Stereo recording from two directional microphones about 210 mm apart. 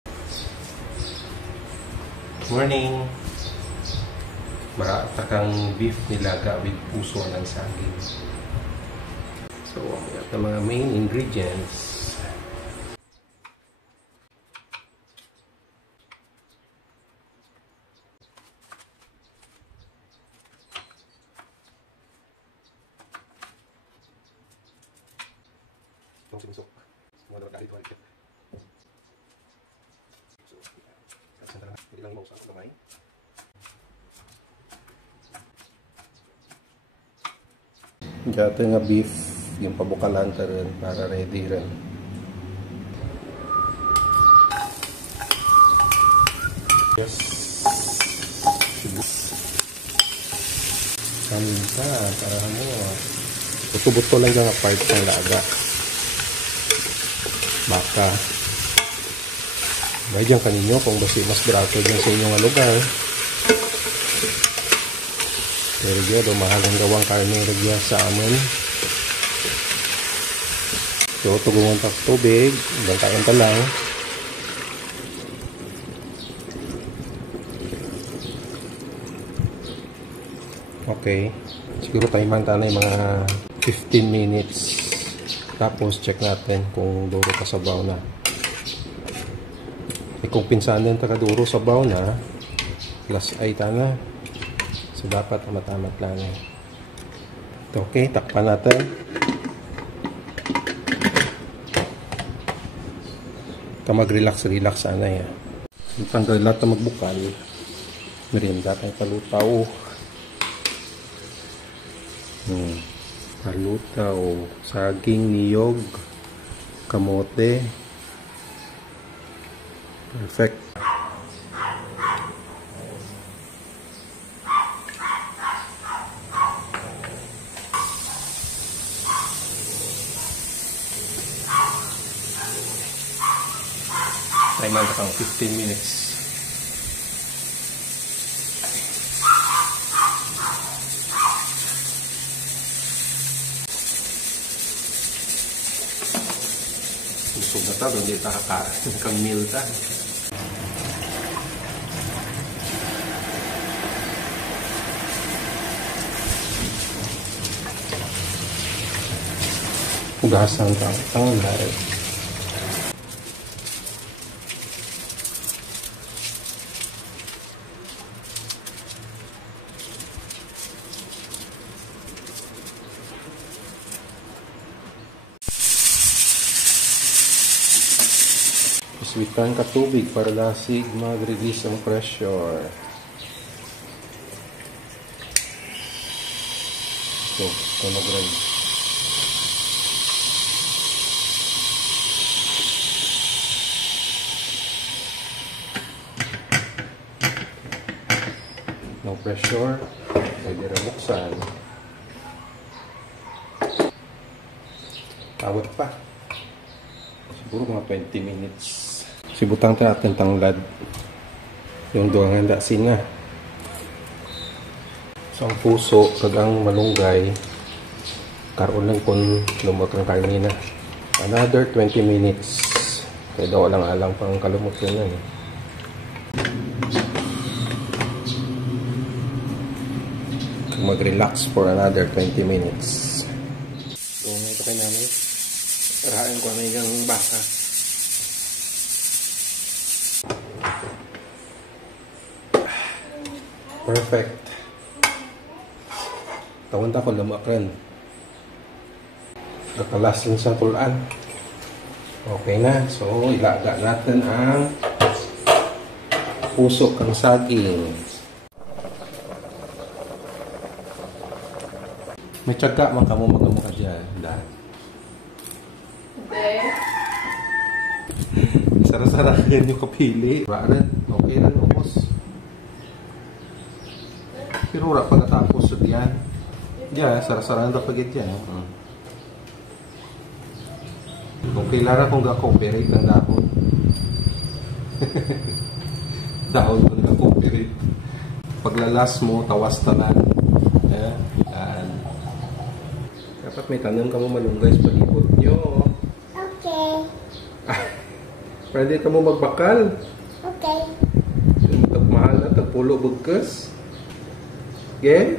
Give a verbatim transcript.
Morning! Maratakang beef nilaga with puso ng saging. So, ito ang mga main ingredients. Itong sinusok. Mga dapat dito. Hindi lang mausap ang kamay. Gato nga beef, yung pabukalan ka rin para ready rin. Yes. Kanin ka, para mo. Buto-buto lang yung part ng laga. Baka. May dyan kaninyo kung basi mas barato dyan sa inyong lugar. Pero dyan, mahal ang gawang karne regya sa amin. So, tugungan pa tubig. Gantayan pa lang. Okay. Siguro tayo manta na yung mga fifteen minutes. Tapos, check natin kung duro ka sabaw na. E kung pinsanin takaduro sabaw na, plus ay tana. So, dapat matamat lang eh. Okay, takpan natin. Ito mag-relax-relax sana eh. Yung tanggal lahat na magbukal, merienda tayo palutaw. Hmm. Palutaw, saging, niyog, kamote. Perfect. Time lang kang fifteen minutes. Busog na ito, hindi takakain kang meal ta. Ugasan ka, tangan Iswitan ka tubig para lasig mag-release ang pressure. Ito, tunog rin. No pressure, pwede rin buksan. Tawad pa. Siguro mga twenty minutes. Sibutang natin tanglad. Yung doang handa sina. So, ang puso, kagang malunggay, karoon lang kung lumot ng kanina. Another twenty minutes. Kaya daw lang alang pang kalumot yun eh. Mag-relax for another twenty minutes. Doon na ito kay namin. Rahain ko na yung baka. Perfect. Tawanda ko lumakran. Nakalasin sa tulaan. Okay na. So, ilaga natin ang puso kang saging. May tsaga man ka mo magamuka dyan. Dahil. Hindi. Sarap-sarap yan yung kapili. Raanan. Okay rin, ubos. Pero wala pagkatapos sa diyan. Diyan, sarap-sarap na pagit yan. Hmm. Okay, lara kung ga-cooperate ang dahon. Dahon kung ga-cooperate. Paglalas mo, tawas talan. Ayan. Ayan. Dapat may tanong ka mo malunggay sa palibot nyo. Okay. Pwede ka mo magbakal. Okay. Tagmahal na, tagpulo bugkas. Okay?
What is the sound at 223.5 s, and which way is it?
Speech, 20° right (ahead or behind).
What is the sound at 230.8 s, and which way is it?
Speech, 30° right (ahead or behind).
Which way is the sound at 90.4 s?
25° right (ahead or behind).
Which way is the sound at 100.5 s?
5° left (ahead or behind).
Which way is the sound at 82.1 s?
20° right (ahead or behind).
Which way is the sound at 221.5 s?
20° right (ahead or behind).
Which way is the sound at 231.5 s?
20° right (ahead or behind).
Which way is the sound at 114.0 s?
10° left (ahead or behind).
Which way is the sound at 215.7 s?
20° right (ahead or behind).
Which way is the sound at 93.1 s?
25° right (ahead or behind).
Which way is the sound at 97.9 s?
40° right (ahead or behind).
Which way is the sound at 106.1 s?
20° left (ahead or behind).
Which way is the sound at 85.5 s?
25° right (ahead or behind).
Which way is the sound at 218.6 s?
15° right (ahead or behind).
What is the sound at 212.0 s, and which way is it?
Speech, 40° right (ahead or behind).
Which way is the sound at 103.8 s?
35° right (ahead or behind).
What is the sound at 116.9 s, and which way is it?
Speech, 15° left (ahead or behind).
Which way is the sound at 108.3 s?
25° left (ahead or behind).